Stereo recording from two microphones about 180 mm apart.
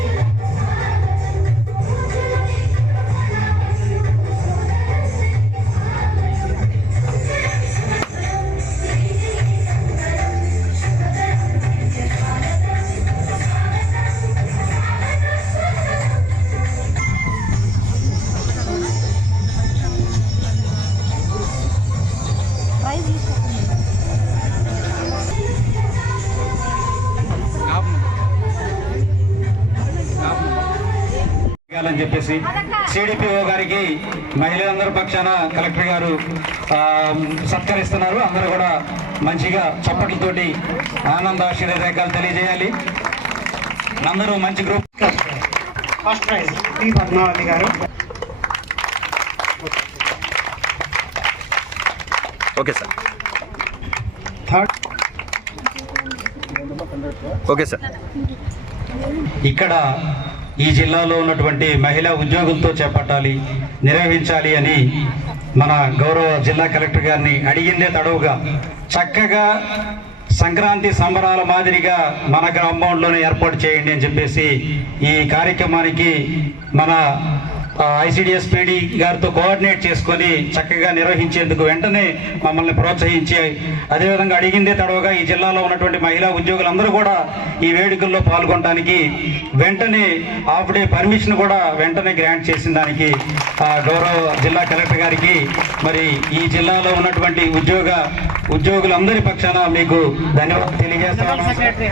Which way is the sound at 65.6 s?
25° right (ahead or behind).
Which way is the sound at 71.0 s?
45° right (ahead or behind).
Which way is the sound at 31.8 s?
40° right (ahead or behind).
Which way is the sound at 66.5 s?
40° right (ahead or behind).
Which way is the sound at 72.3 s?
25° right (ahead or behind).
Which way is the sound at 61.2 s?
25° right (ahead or behind).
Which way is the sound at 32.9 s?
40° right (ahead or behind).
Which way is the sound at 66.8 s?
30° right (ahead or behind).